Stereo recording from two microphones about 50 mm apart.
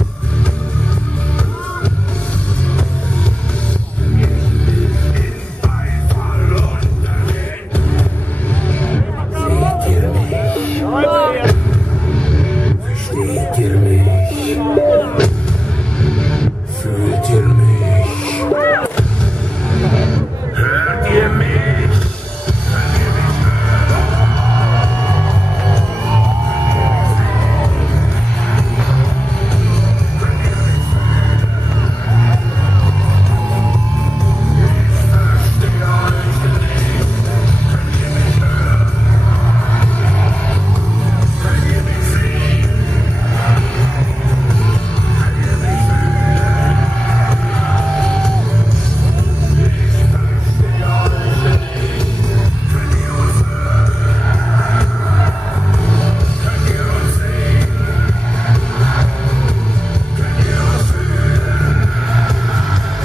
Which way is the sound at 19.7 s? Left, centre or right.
Centre.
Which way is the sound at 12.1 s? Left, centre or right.
Centre.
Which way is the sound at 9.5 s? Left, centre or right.
Left.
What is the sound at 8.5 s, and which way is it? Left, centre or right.
Vehicle, left.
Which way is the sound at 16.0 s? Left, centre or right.
Centre.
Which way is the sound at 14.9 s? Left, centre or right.
Left.